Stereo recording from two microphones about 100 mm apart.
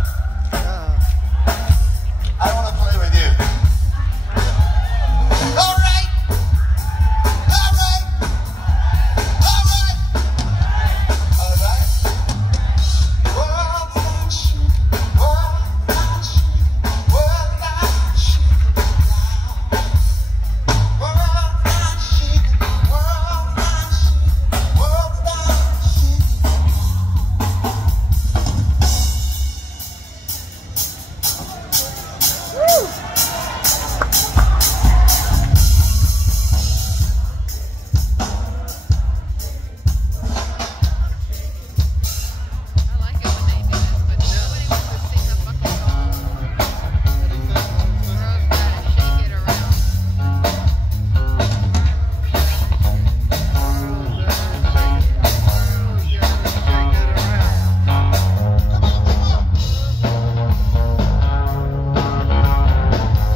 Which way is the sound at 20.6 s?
30° left (ahead or behind).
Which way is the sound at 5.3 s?
40° left (ahead or behind).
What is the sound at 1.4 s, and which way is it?
Music, 20° left (ahead or behind).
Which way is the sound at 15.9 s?
35° left (ahead or behind).